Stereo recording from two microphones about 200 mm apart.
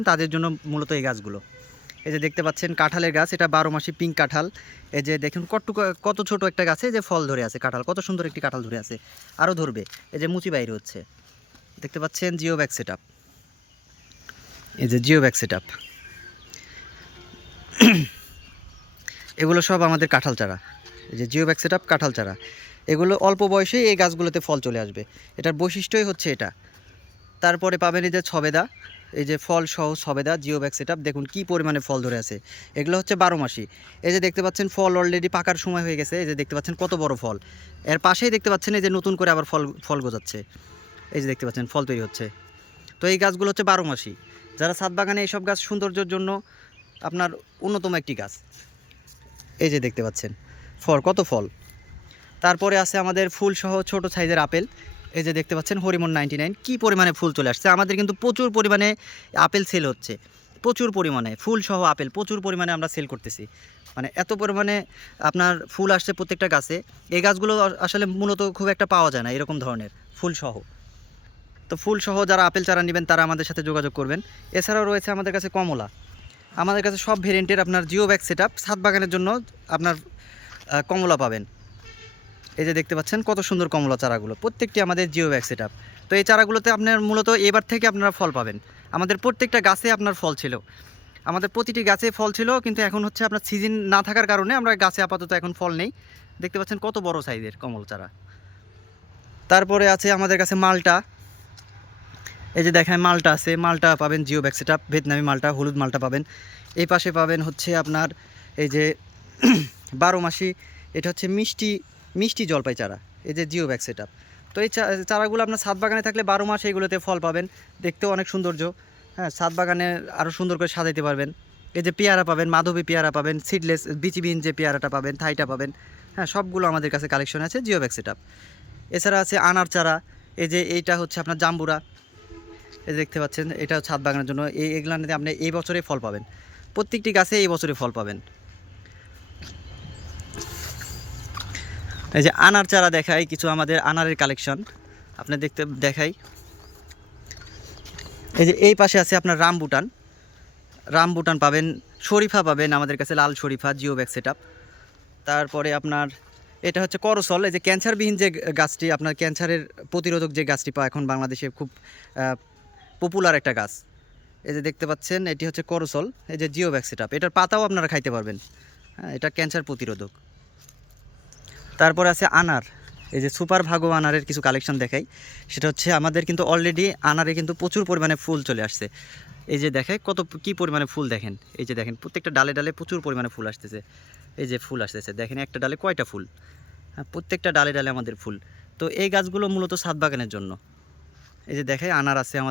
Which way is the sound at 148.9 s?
5° right (ahead or behind).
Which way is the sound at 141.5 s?
5° right (ahead or behind).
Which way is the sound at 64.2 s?
Centre (ahead or behind).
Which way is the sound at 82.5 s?
Centre (ahead or behind).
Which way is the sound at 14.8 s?
5° right (ahead or behind).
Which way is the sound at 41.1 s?
Centre (ahead or behind).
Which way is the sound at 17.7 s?
5° right (ahead or behind).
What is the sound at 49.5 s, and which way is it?
Speech, centre (ahead or behind).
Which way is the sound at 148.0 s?
15° left (ahead or behind).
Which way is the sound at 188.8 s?
Centre (ahead or behind).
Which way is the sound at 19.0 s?
10° right (ahead or behind).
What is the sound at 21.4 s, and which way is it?
Speech, 5° right (ahead or behind).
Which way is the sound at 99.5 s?
Centre (ahead or behind).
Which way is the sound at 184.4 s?
25° left (ahead or behind).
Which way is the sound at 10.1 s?
40° left (ahead or behind).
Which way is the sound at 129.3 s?
Centre (ahead or behind).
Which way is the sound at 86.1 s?
Centre (ahead or behind).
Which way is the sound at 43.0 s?
Centre (ahead or behind).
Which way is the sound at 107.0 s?
Centre (ahead or behind).